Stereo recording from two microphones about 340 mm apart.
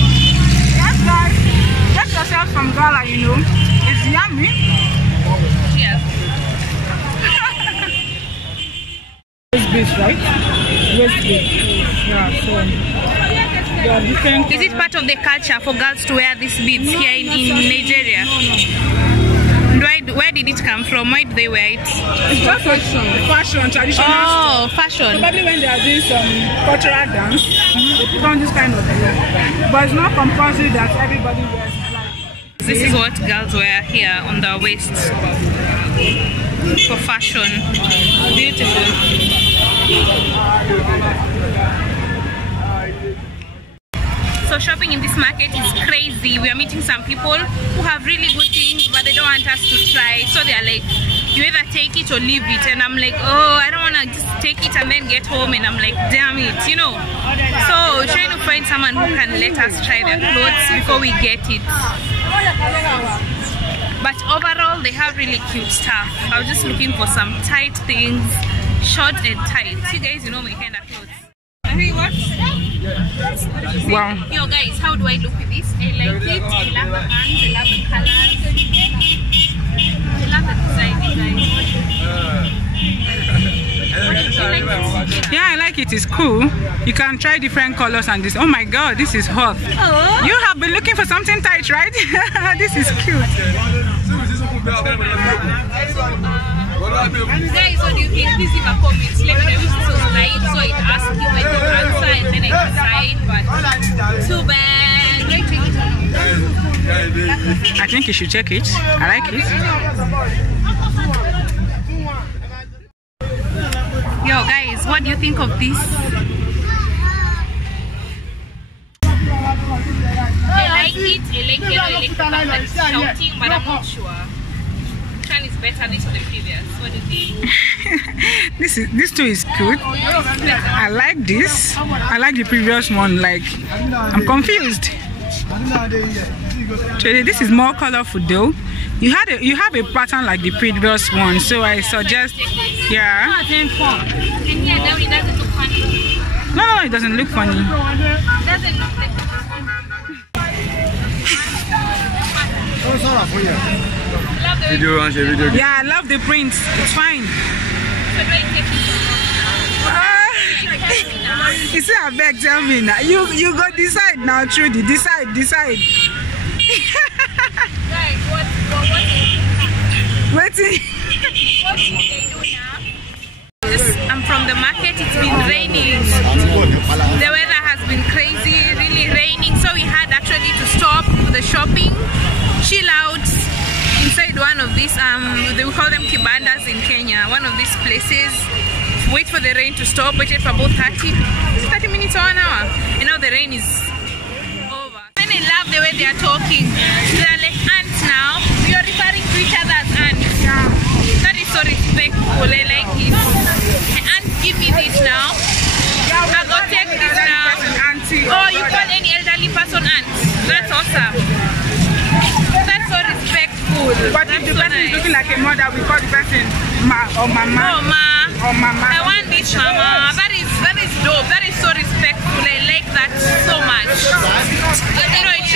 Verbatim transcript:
Yes, guys. Get yourself some gala, you know. It's yummy. Yes. Roast beef, right? Roast beef. Yeah, so there are different. Is it part of the culture for girls to wear these beads no, here in, in Nigeria? No, no. Where, where did it come from? Why do they wear it? It's just fashion, fashion, traditional. Oh, stuff. Fashion. Probably when they are doing some cultural dance, mm-hmm. they put on this kind of thing. But it's not compulsory that everybody wears it. This is what girls wear here on their waists for fashion. Beautiful. So shopping in this market is crazy. We are meeting some people who have really good things, but they don't want us to try. So they are like, you either take it or leave it. And I'm like, oh, I don't want to just take it and then get home. And I'm like, damn it, you know. So trying to find someone who can let us try their clothes before we get it. But overall, they have really cute stuff. I was just looking for some tight things, short and tight. You guys, you know my kind of clothes. Hey, what? Wow. Yo guys, how do I look with this? I like it. I love the hands. I love the colors. I love the design, guys. Yeah, I like it. It's cool. You can try different colors and this. Oh my god, this is hot. Oh. You have been looking for something tight, right? This is cute. Guys, what do you think? Please leave a comment. Let me know if this was right, so it asks you when you answer and then I decide. But too bad. Do I take it? I think you should check it. I like it. Yo guys, what do you think of this? I like it. I like it. I like the fact that it's shouting, but I'm not sure. Is better this or the previous. What do you think? this is this too is good. I like this. I like the previous one. Like I'm confused. This is more colorful though. You had a you have a pattern like the previous one, so I suggest yeah. No, no, it doesn't look funny. It doesn't look like Video, video. Yeah, I love the prints. It's fine. Uh, you see, I beg, tell me now. You you go decide now, Trudy. Decide, decide. Right, what, what, what is what do they do now? This, I'm from the market. It's been raining. The weather has been crazy, really raining. So we had actually to stop the shopping, chill out. Inside one of these, um, they will call them kibandas in Kenya. One of these places. Wait for the rain to stop. Waited for about thirty, thirty minutes or an hour. And now the rain is over. And I love the way they are talking. They are like ants now. We are referring to each other as ants. Yeah. That is so respectful. I like it. And ants, give me this now. I go take this now. Oh, you call any elderly person ants. That's awesome. That's so respectful. But if the so person nice. is looking like a mother, we call the person ma or mama. Oh, ma. Or mama. I want this mama. That is that is dope. That is so respectful. I like that so much. You know,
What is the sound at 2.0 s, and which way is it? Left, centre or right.
Vehicle, centre.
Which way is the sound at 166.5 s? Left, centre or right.
Right.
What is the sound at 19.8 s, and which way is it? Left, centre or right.
Speech, centre.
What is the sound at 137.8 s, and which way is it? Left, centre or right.
Speech, left.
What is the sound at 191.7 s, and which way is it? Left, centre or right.
Speech, centre.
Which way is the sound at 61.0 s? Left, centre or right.
Centre.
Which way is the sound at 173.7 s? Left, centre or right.
Centre.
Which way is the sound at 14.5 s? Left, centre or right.
Centre.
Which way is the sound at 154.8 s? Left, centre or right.
Centre.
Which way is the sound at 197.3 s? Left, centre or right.
Centre.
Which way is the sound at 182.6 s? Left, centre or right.
Centre.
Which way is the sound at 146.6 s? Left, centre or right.
Centre.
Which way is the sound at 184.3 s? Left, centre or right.
Centre.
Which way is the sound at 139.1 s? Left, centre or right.
Centre.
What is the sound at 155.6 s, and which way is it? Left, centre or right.
Speech, centre.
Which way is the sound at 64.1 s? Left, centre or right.
Centre.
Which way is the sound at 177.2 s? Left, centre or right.
Centre.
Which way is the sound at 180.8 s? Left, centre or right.
Centre.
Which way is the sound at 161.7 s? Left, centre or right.
Right.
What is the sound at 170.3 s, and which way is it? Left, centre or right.
Vehicle, right.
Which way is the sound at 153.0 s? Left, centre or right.
Left.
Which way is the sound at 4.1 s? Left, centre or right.
Centre.